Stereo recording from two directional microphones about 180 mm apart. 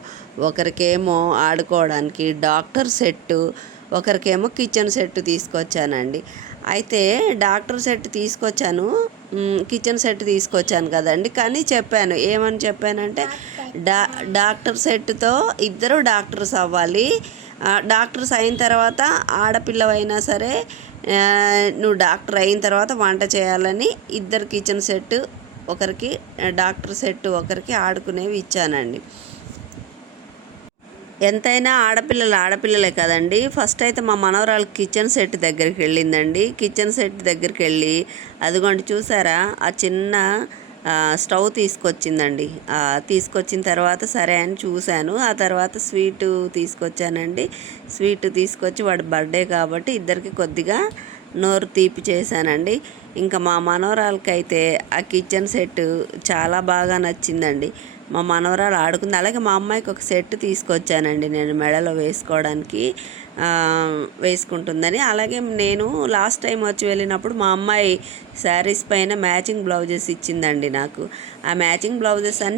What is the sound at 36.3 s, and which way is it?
A woman's voice, 40° right (ahead or behind).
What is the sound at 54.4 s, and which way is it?
Speech, 45° right (ahead or behind).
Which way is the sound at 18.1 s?
40° right (ahead or behind).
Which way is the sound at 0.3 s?
40° right (ahead or behind).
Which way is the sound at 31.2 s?
45° right (ahead or behind).